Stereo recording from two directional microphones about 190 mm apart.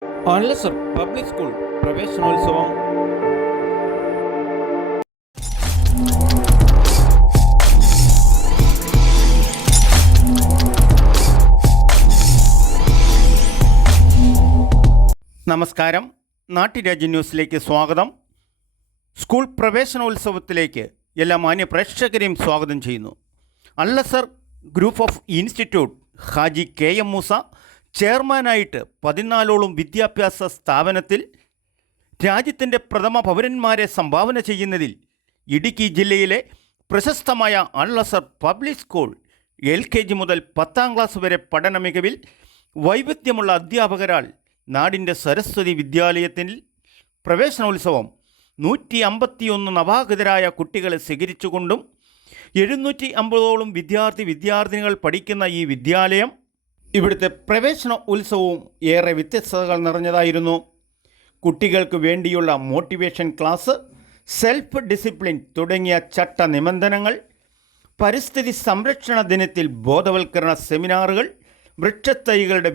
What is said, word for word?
ആൻലസർ public school പ്രവേശനോത്സവം. നമസ്കാരം, നാട്ടുരാജ്യ ന്യൂസിലേക്ക് സ്വാഗതം. സ്കൂൾ പ്രവേശനോത്സവത്തിലേക്ക് എല്ലാ മാന്യ പ്രേക്ഷകരെയും സ്വാഗതം ചെയ്യുന്നു. ആൻലസർ group of institute Haji K M Musa ചെയർമാനായിട്ട് പതിനാലോളം വിദ്യാഭ്യാസ സ്ഥാപനത്തിൽ രാജ്യത്തിൻ്റെ പ്രഥമ പൗരന്മാരെ സംഭാവന ചെയ്യുന്നതിൽ ഇടുക്കി ജില്ലയിലെ പ്രശസ്തമായ ആൻലസർ public school L K G മുതൽ പത്താം ക്ലാസ് വരെ പഠന മികവിൽ വൈവിധ്യമുള്ള അധ്യാപകരാൽ നാടിൻ്റെ സരസ്വതി വിദ്യാലയത്തിൽ പ്രവേശനോത്സവം നൂറ്റി അമ്പത്തിയൊന്ന് നവാഗതരായ കുട്ടികളെ സ്വീകരിച്ചുകൊണ്ടും എഴുന്നൂറ്റി അമ്പതോളം വിദ്യാർത്ഥി വിദ്യാർത്ഥിനികൾ പഠിക്കുന്ന ഈ വിദ്യാലയം ഇവിടുത്തെ പ്രവേശന ഉത്സവവും ഏറെ വ്യത്യസ്തതകൾ നിറഞ്ഞതായിരുന്നു. കുട്ടികൾക്ക് വേണ്ടിയുള്ള മോട്ടിവേഷൻ ക്ലാസ്, സെൽഫ് ഡിസിപ്ലിൻ തുടങ്ങിയ ചട്ട നിബന്ധനകൾ, പരിസ്ഥിതി സംരക്ഷണ ദിനത്തിൽ ബോധവൽക്കരണ സെമിനാറുകൾ, വൃക്ഷത്തൈകളുടെ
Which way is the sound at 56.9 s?
35° right (ahead or behind).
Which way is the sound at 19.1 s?
50° right (ahead or behind).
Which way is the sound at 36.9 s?
50° right (ahead or behind).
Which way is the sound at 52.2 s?
45° right (ahead or behind).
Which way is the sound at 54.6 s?
45° right (ahead or behind).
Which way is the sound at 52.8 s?
45° right (ahead or behind).